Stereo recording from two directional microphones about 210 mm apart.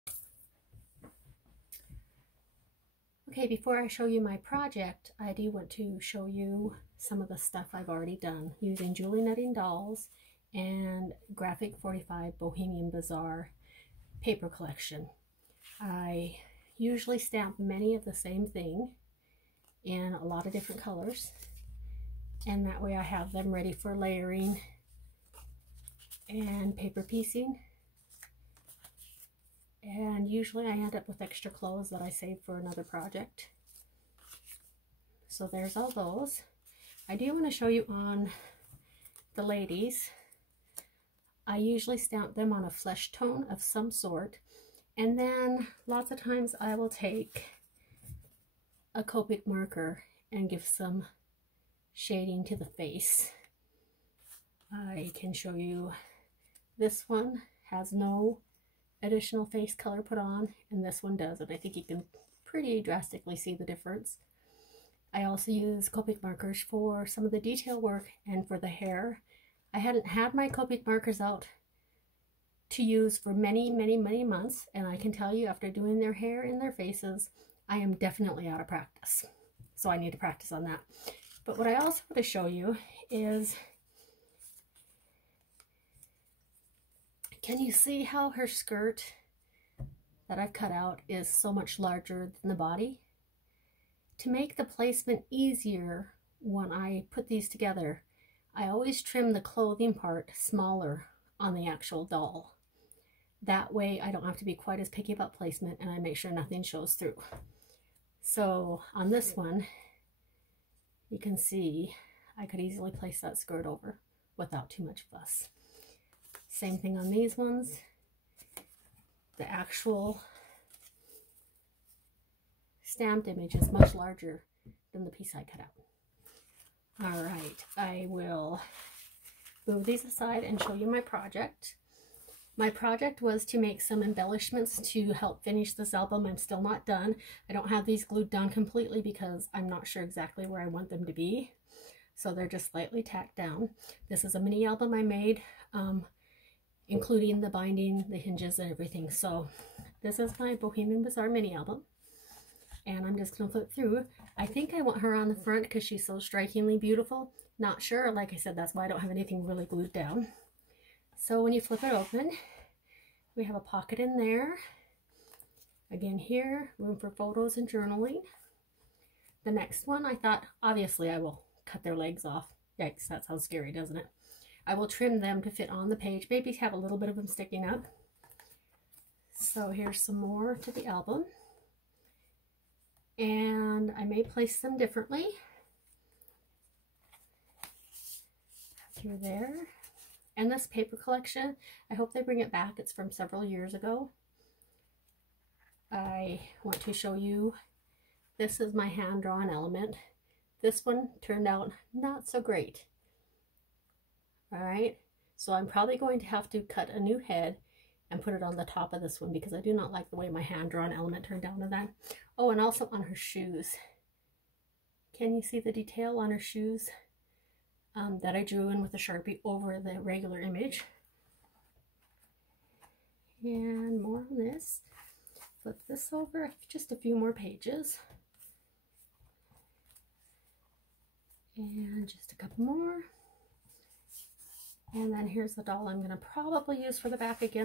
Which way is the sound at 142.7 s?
45° right (ahead or behind).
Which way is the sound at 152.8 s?
45° right (ahead or behind).